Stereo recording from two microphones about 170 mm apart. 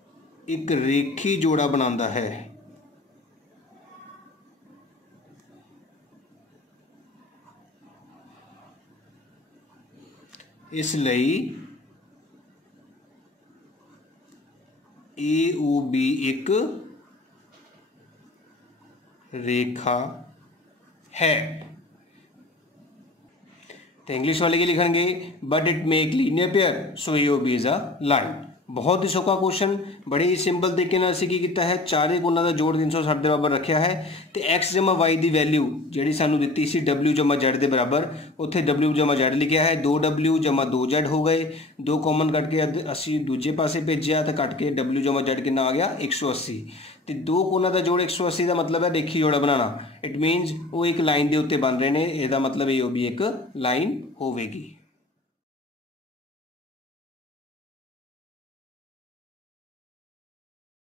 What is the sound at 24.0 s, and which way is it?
A man's voice, 35° left (ahead or behind).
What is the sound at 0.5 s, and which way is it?
A man's voice, 45° left (ahead or behind).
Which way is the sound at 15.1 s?
45° left (ahead or behind).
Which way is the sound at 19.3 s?
40° left (ahead or behind).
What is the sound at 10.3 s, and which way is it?
Speech, 45° left (ahead or behind).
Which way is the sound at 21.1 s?
40° left (ahead or behind).